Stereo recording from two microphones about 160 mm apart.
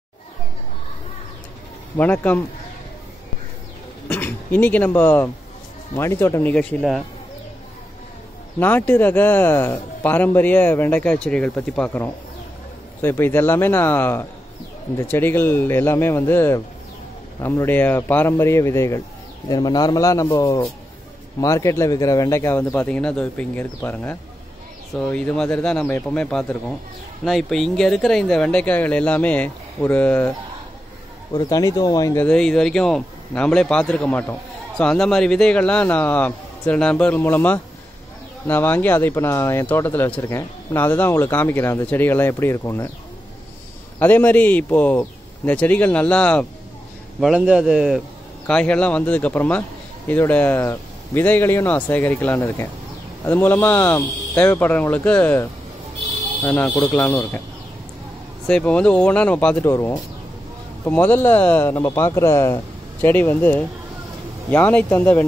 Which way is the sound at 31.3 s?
20° left (ahead or behind).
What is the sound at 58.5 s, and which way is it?
A man's voice, 5° left (ahead or behind).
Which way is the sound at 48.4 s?
5° left (ahead or behind).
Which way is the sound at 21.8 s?
20° left (ahead or behind).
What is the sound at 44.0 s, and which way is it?
A man's voice, 10° left (ahead or behind).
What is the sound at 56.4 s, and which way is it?
A man's voice, 15° left (ahead or behind).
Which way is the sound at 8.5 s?
10° left (ahead or behind).